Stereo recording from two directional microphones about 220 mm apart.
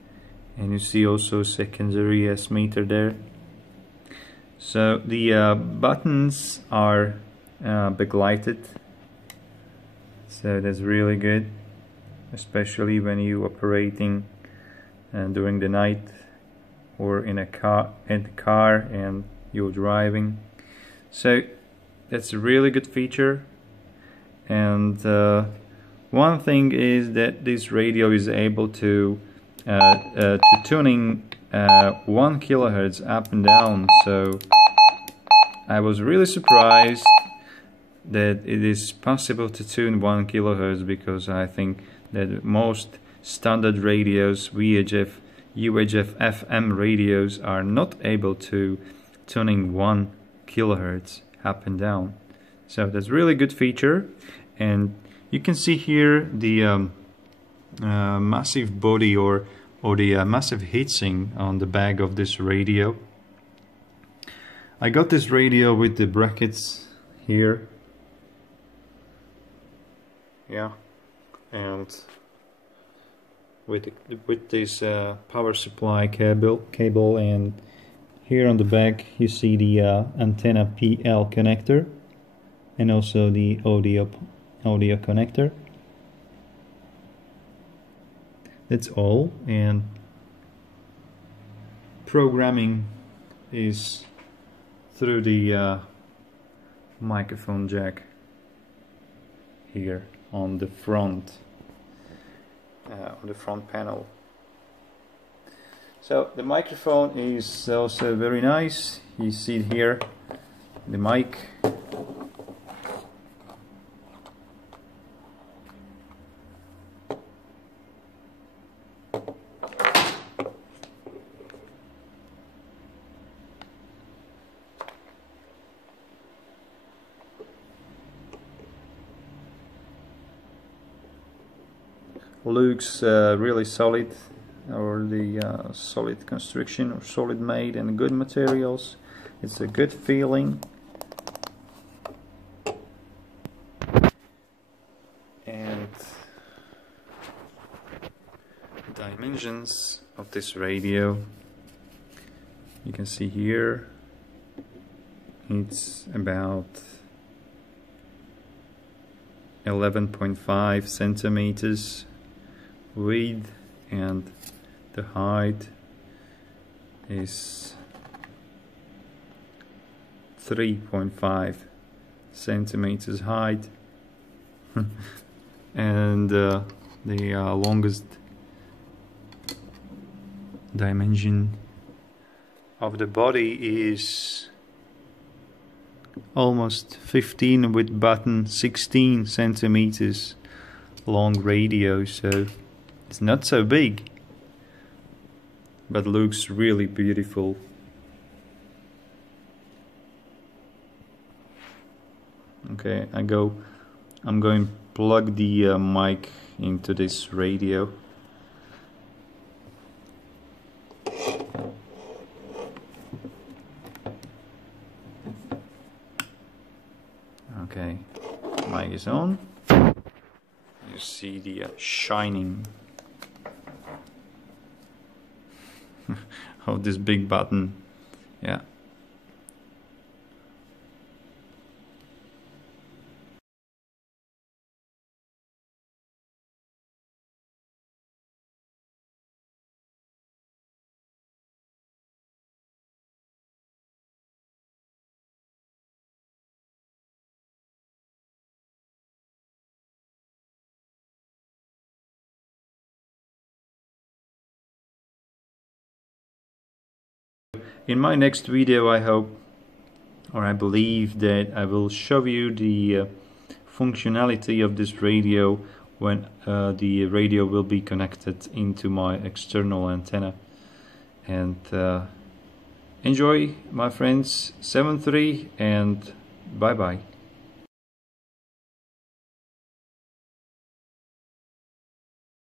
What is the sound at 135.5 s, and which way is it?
Speech, 5° left (ahead or behind).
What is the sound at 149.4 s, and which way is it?
Speech, 5° right (ahead or behind).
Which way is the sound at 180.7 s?
Centre (ahead or behind).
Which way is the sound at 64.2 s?
5° left (ahead or behind).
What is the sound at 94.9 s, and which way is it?
Speech, 25° left (ahead or behind).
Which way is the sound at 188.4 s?
Centre (ahead or behind).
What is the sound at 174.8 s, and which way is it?
Speech, 5° left (ahead or behind).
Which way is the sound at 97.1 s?
15° left (ahead or behind).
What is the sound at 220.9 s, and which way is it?
Speech, centre (ahead or behind).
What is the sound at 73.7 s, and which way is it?
Speech, 25° left (ahead or behind).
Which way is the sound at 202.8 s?
Centre (ahead or behind).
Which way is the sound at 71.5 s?
15° left (ahead or behind).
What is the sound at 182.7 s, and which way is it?
Speech, centre (ahead or behind).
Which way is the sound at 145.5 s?
10° left (ahead or behind).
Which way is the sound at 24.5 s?
10° right (ahead or behind).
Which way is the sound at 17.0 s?
5° left (ahead or behind).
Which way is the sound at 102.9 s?
5° left (ahead or behind).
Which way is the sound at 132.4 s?
5° left (ahead or behind).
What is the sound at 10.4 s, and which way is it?
Speech, 10° left (ahead or behind).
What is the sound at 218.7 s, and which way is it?
Speech, centre (ahead or behind).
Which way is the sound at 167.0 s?
Centre (ahead or behind).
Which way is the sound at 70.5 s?
10° left (ahead or behind).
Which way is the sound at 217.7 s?
5° right (ahead or behind).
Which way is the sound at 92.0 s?
30° left (ahead or behind).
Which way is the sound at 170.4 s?
Centre (ahead or behind).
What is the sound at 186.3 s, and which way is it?
Speech, centre (ahead or behind).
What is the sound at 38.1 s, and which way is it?
Speech, centre (ahead or behind).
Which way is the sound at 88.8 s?
35° left (ahead or behind).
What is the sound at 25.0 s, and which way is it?
Speech, 10° right (ahead or behind).